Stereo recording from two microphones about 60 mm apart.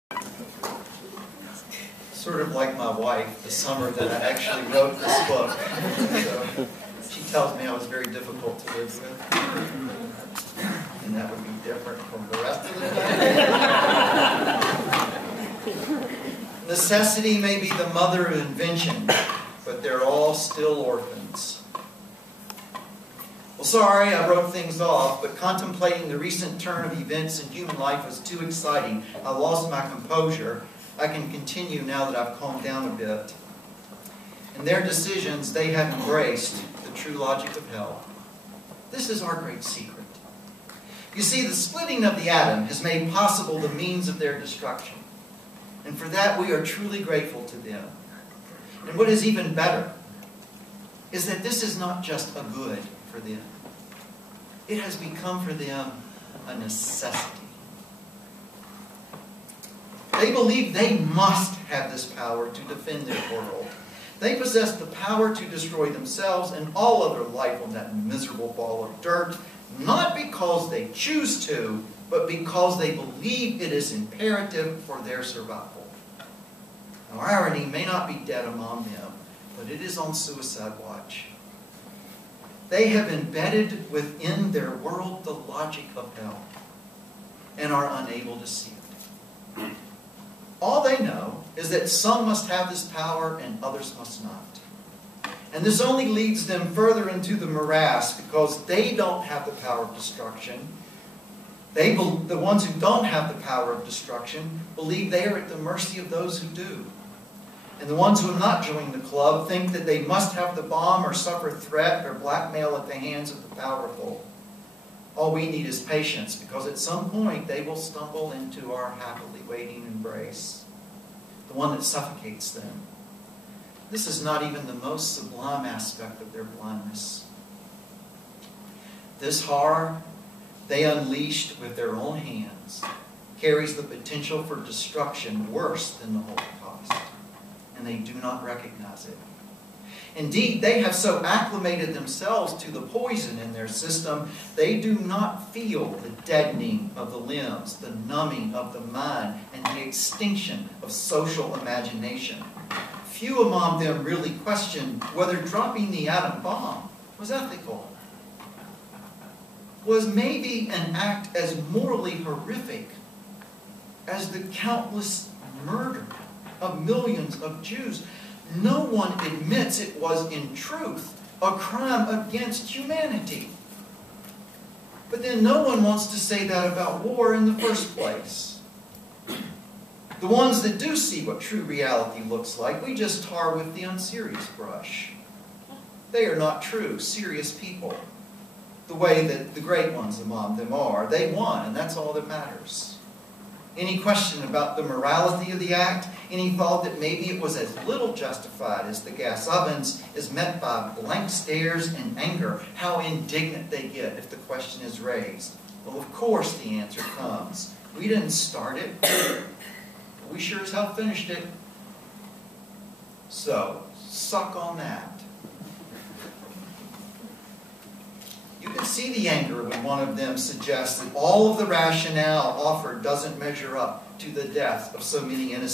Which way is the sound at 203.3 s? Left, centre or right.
Centre.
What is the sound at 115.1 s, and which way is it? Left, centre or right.
A man's voice, centre.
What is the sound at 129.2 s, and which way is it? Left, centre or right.
A man's voice, centre.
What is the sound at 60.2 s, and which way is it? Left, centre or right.
Speech, centre.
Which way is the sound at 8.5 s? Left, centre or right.
Left.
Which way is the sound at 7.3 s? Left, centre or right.
Centre.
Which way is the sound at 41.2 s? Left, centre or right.
Centre.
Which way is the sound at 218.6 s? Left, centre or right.
Centre.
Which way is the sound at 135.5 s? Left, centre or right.
Centre.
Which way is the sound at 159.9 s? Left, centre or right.
Centre.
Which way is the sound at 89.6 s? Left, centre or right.
Right.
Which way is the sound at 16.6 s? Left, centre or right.
Centre.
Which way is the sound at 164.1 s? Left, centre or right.
Centre.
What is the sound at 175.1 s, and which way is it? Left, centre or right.
A man's voice, centre.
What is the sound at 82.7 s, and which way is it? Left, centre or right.
A man's voice, centre.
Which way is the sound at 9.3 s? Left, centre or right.
Left.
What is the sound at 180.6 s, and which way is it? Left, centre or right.
Speech, centre.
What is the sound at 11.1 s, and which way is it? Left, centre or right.
A man's voice, centre.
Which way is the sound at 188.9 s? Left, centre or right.
Centre.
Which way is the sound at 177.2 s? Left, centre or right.
Centre.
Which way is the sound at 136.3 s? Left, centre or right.
Right.